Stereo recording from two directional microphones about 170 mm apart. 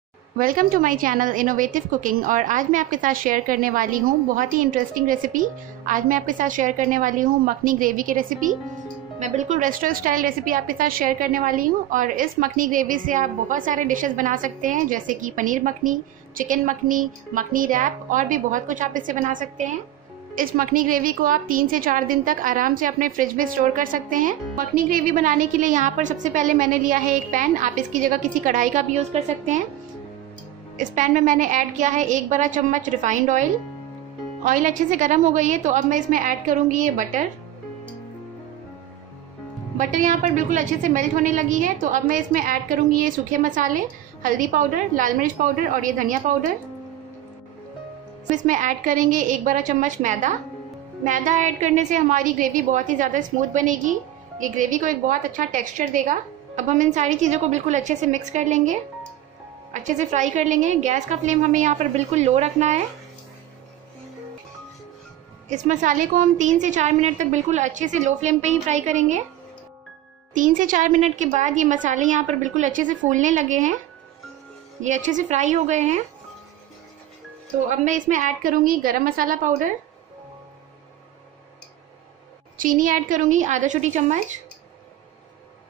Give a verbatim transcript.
Welcome to my channel innovative cooking. और आज मैं आपके साथ शेयर करने वाली हूँ बहुत ही इंटरेस्टिंग रेसिपी। आज मैं आपके साथ शेयर करने वाली हूँ मखनी ग्रेवी की रेसिपी। मैं बिल्कुल रेस्टोरेंट स्टाइल रेसिपी आपके साथ शेयर करने वाली हूँ। और इस मखनी ग्रेवी से आप बहुत सारे डिशेस बना सकते हैं, जैसे कि पनीर मखनी, चिकन मखनी, मखनी रैप और भी बहुत कुछ आप इससे बना सकते हैं। इस मखनी ग्रेवी को आप तीन से चार दिन तक आराम से अपने फ्रिज में स्टोर कर सकते हैं। मखनी ग्रेवी बनाने के लिए यहाँ पर सबसे पहले मैंने लिया है एक पैन। आप इसकी जगह किसी कढ़ाई का भी यूज़ कर सकते हैं। इस पैन में मैंने ऐड किया है एक बड़ा चम्मच रिफाइंड ऑयल। ऑयल अच्छे से गर्म हो गई है तो अब मैं इसमें ऐड करूंगी ये बटर। बटर यहाँ पर बिल्कुल अच्छे से मेल्ट होने लगी है तो अब मैं इसमें ऐड करूंगी ये सूखे मसाले, हल्दी पाउडर, लाल मिर्च पाउडर और ये धनिया पाउडर। इसमें ऐड करेंगे एक बड़ा चम्मच मैदा। मैदा ऐड करने से हमारी ग्रेवी बहुत ही ज़्यादा स्मूथ बनेगी। ये ग्रेवी को एक बहुत अच्छा टेक्सचर देगा। अब हम इन सारी चीज़ों को बिल्कुल अच्छे से मिक्स कर लेंगे, अच्छे से फ्राई कर लेंगे। गैस का फ्लेम हमें यहाँ पर बिल्कुल लो रखना है। इस मसाले को हम तीन से चार मिनट तक बिल्कुल अच्छे से लो फ्लेम पे ही फ्राई करेंगे। तीन से चार मिनट के बाद ये मसाले यहाँ पर बिल्कुल अच्छे से फूलने लगे हैं, ये अच्छे से फ्राई हो गए हैं। तो अब मैं इसमें ऐड करूँगी गरम मसाला पाउडर, चीनी ऐड करूँगी आधा छोटी चम्मच,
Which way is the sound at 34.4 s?
50° right (ahead or behind).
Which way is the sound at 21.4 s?
55° right (ahead or behind).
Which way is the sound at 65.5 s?
45° right (ahead or behind).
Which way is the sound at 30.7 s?
45° right (ahead or behind).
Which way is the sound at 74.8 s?
45° right (ahead or behind).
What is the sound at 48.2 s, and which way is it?
A woman's voice, 45° right (ahead or behind).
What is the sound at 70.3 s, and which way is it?
A woman's voice, 50° right (ahead or behind).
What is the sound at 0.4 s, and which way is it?
A woman's voice, 55° right (ahead or behind).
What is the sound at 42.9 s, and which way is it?
A woman's voice, 50° right (ahead or behind).